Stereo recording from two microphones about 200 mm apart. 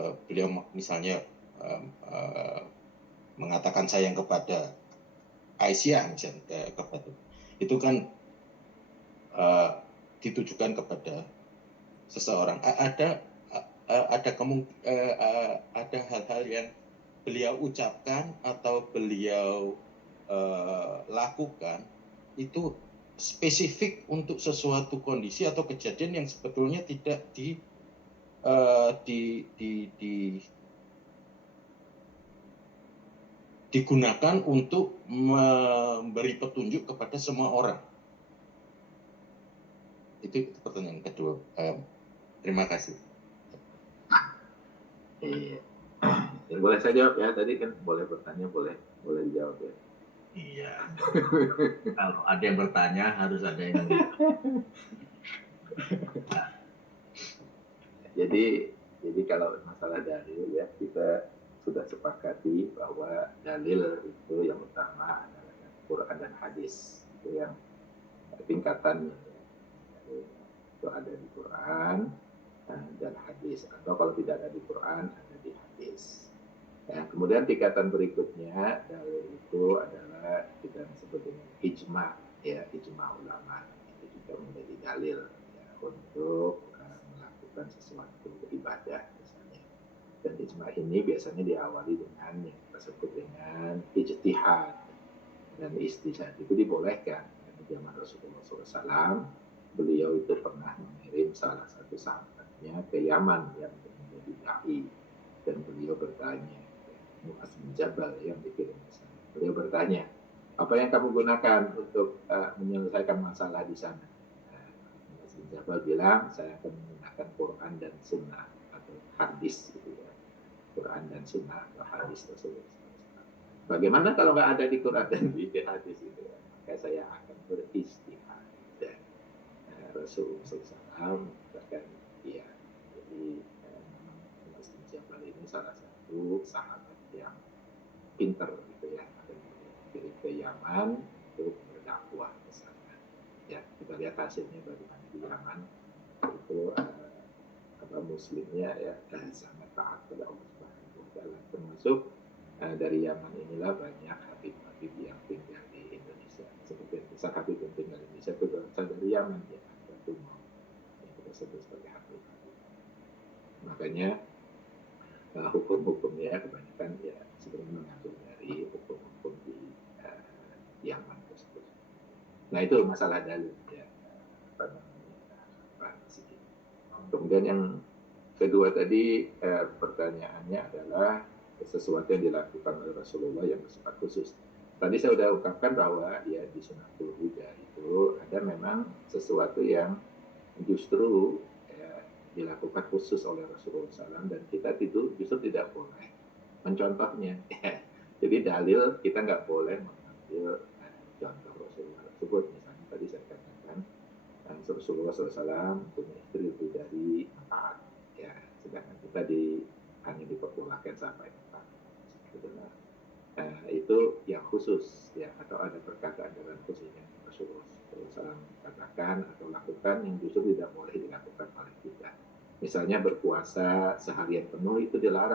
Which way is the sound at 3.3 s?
50° right (ahead or behind).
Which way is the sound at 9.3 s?
45° right (ahead or behind).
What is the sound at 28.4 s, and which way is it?
Speech, 45° right (ahead or behind).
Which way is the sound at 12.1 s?
45° right (ahead or behind).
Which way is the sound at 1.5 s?
45° right (ahead or behind).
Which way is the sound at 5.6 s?
45° right (ahead or behind).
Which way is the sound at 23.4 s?
45° right (ahead or behind).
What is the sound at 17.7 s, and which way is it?
A man's voice, 45° right (ahead or behind).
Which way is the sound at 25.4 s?
50° right (ahead or behind).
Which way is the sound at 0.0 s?
45° right (ahead or behind).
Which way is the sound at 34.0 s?
45° right (ahead or behind).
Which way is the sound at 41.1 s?
45° right (ahead or behind).